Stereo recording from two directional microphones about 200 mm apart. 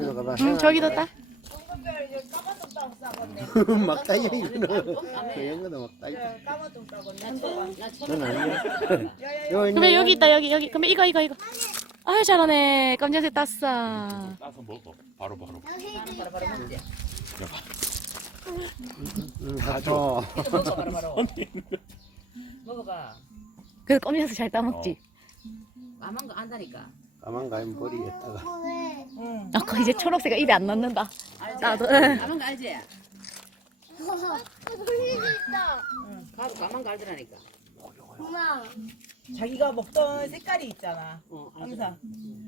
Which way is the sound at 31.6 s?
15° right (ahead or behind).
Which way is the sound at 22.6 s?
40° left (ahead or behind).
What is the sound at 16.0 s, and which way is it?
A child's voice, 45° left (ahead or behind).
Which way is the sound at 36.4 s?
30° left (ahead or behind).